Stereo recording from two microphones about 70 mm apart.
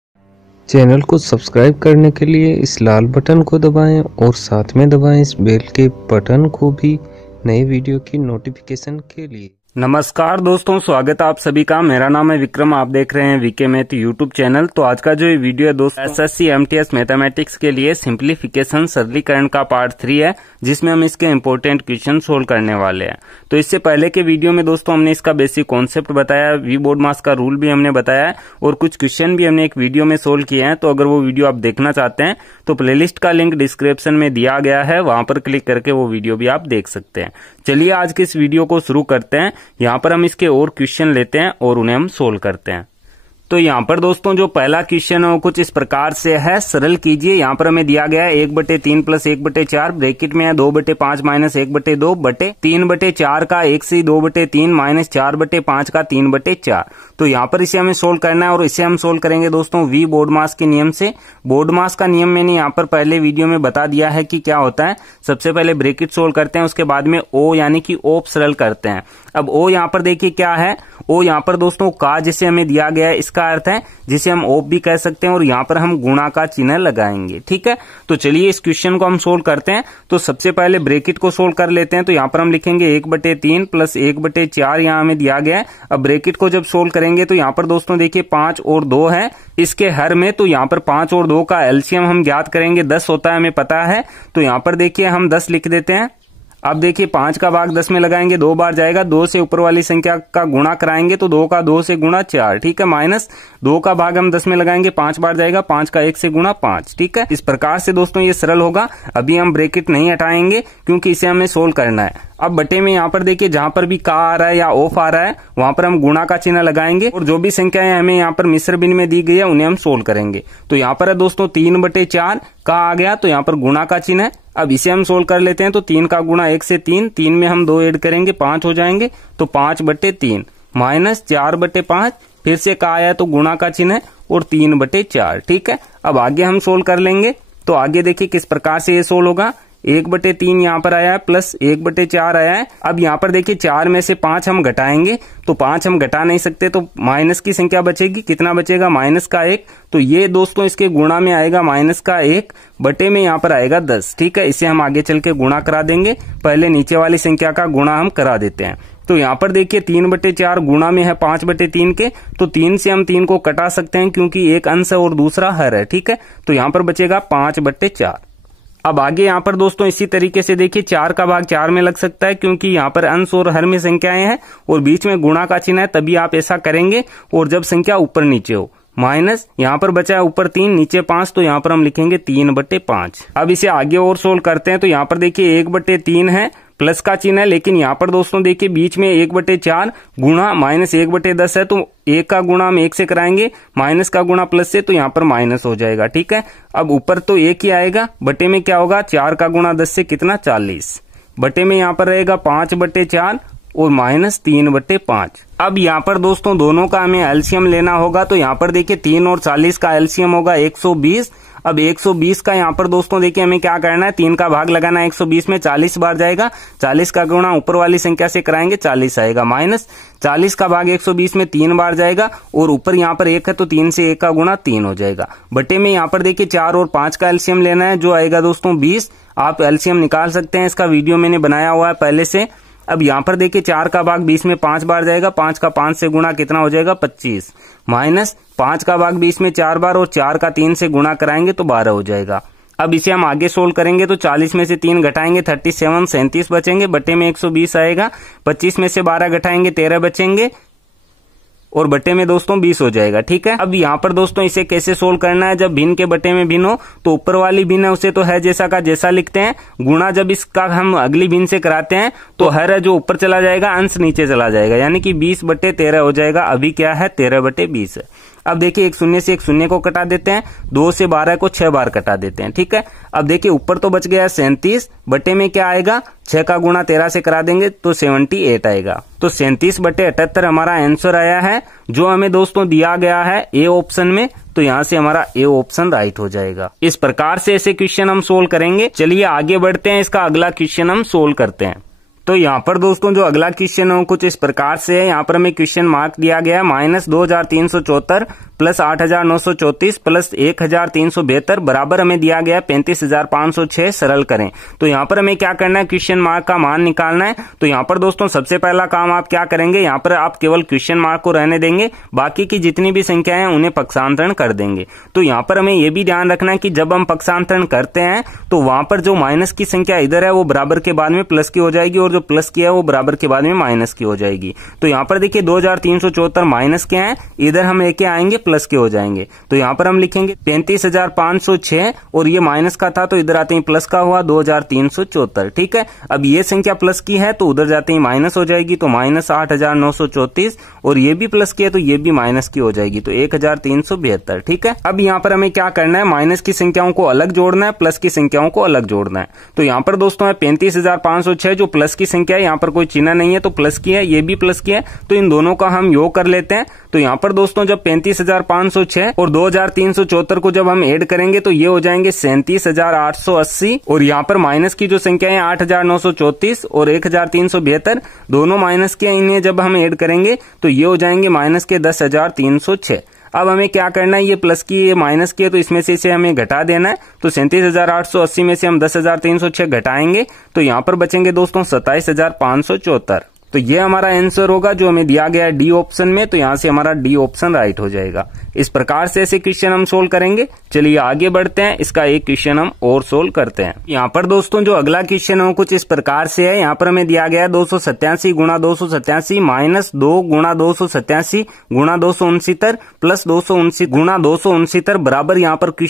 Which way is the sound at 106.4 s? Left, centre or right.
Right.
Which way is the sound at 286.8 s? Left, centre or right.
Centre.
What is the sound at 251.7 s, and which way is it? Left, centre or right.
Speech, right.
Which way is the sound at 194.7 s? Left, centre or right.
Right.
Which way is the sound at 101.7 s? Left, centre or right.
Right.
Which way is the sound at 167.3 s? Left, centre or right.
Right.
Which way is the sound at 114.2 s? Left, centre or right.
Right.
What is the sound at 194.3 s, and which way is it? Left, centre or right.
Speech, right.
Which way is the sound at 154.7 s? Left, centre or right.
Right.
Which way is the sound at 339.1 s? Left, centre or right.
Right.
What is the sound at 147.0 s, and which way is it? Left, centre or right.
Speech, right.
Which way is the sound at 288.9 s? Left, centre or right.
Centre.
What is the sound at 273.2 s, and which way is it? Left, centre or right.
Speech, right.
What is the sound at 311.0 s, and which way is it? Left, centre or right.
Speech, centre.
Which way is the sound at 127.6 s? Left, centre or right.
Right.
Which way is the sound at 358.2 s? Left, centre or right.
Right.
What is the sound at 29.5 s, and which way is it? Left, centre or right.
Speech, right.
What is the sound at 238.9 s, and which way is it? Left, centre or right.
Speech, right.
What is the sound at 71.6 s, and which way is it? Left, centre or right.
Speech, right.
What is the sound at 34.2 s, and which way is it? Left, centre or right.
Speech, right.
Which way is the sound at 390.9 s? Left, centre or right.
Right.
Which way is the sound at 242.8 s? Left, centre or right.
Centre.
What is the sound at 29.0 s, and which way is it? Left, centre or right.
Speech, right.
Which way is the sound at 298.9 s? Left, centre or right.
Right.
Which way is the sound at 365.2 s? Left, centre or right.
Right.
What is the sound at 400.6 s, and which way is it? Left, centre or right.
Speech, right.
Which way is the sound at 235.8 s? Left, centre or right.
Right.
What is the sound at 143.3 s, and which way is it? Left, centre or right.
Speech, right.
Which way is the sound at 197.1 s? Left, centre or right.
Right.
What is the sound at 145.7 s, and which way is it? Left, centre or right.
Speech, right.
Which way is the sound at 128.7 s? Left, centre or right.
Right.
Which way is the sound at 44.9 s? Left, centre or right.
Right.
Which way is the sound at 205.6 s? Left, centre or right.
Right.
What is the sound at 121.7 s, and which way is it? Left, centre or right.
Speech, right.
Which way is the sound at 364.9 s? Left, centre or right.
Right.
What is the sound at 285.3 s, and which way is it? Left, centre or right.
Speech, right.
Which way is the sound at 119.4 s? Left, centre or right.
Right.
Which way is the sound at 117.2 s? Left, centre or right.
Right.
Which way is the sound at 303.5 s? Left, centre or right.
Right.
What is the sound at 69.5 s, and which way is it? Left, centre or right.
Speech, right.